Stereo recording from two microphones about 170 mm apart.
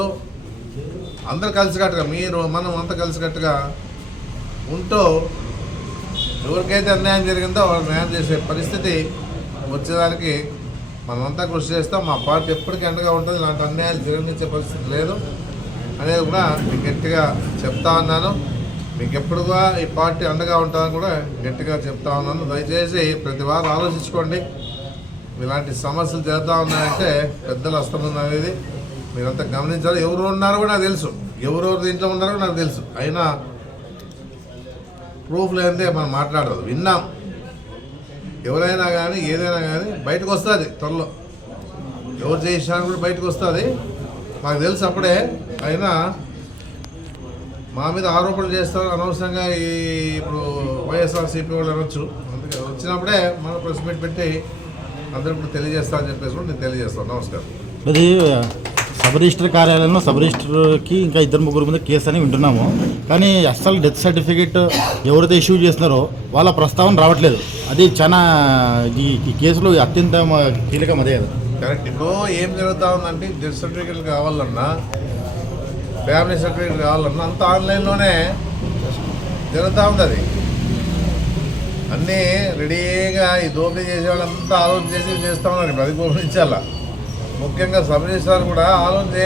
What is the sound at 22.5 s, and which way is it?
A man's voice, 5° right (ahead or behind).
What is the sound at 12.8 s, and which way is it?
A man's voice, 40° right (ahead or behind).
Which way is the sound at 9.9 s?
10° right (ahead or behind).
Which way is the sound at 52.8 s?
5° right (ahead or behind).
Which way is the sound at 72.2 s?
5° right (ahead or behind).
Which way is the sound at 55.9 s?
5° right (ahead or behind).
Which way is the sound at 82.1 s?
5° right (ahead or behind).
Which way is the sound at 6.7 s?
10° right (ahead or behind).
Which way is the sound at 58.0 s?
40° right (ahead or behind).